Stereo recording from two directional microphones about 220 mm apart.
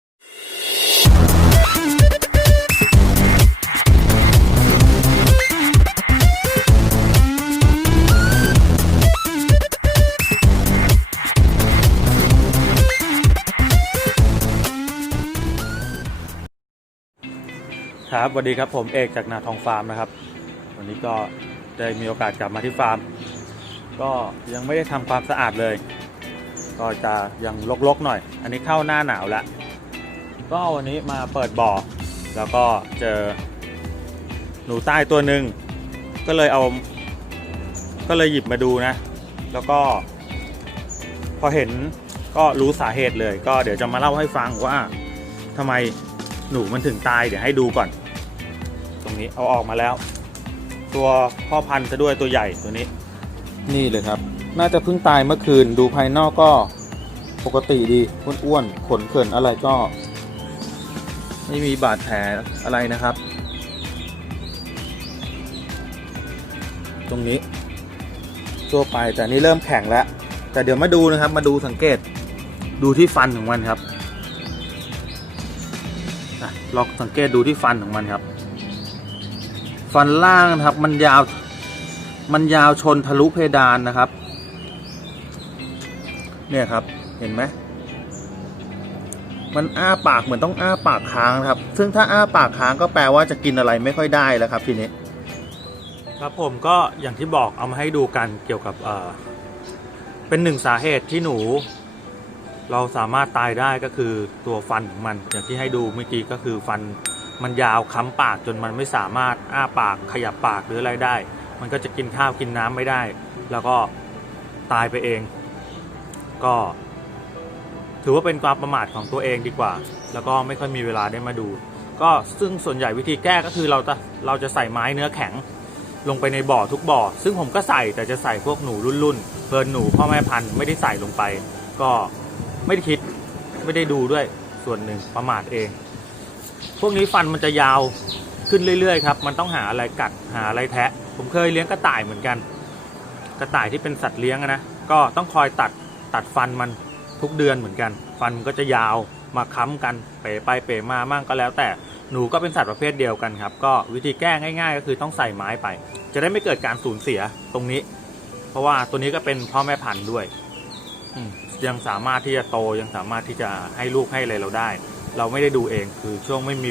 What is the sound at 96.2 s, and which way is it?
A man's voice, 5° left (ahead or behind).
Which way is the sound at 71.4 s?
10° left (ahead or behind).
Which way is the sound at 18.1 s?
5° left (ahead or behind).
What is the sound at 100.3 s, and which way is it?
A man's voice, 5° left (ahead or behind).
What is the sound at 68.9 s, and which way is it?
Speech, 5° left (ahead or behind).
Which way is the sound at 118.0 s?
5° left (ahead or behind).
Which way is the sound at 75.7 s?
Centre (ahead or behind).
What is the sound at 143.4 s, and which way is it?
Speech, centre (ahead or behind).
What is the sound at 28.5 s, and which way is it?
Speech, centre (ahead or behind).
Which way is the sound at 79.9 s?
5° left (ahead or behind).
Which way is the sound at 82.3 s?
5° left (ahead or behind).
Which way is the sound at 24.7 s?
Centre (ahead or behind).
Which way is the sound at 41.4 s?
Centre (ahead or behind).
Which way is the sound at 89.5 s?
10° left (ahead or behind).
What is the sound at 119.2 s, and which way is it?
Speech, centre (ahead or behind).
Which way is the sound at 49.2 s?
Centre (ahead or behind).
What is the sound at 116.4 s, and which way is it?
A man's voice, 5° left (ahead or behind).